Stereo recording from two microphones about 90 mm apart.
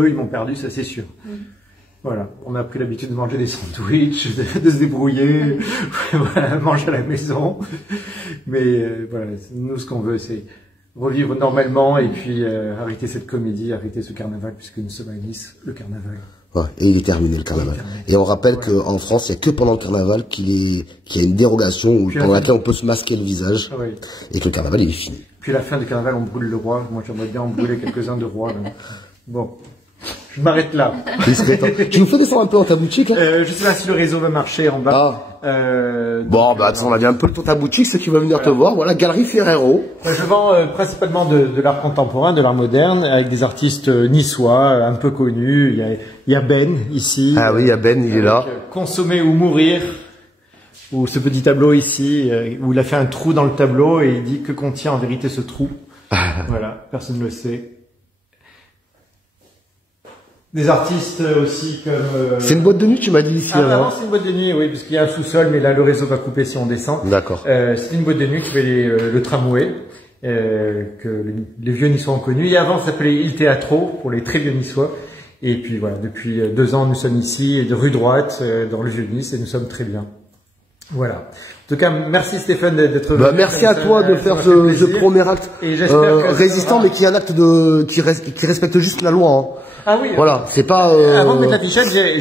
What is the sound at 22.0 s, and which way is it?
Speech, 45° left (ahead or behind).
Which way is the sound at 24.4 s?
70° left (ahead or behind).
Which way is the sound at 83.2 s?
15° left (ahead or behind).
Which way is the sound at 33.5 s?
30° left (ahead or behind).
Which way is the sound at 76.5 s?
35° left (ahead or behind).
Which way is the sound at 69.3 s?
15° left (ahead or behind).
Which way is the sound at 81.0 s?
50° left (ahead or behind).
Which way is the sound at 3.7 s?
20° left (ahead or behind).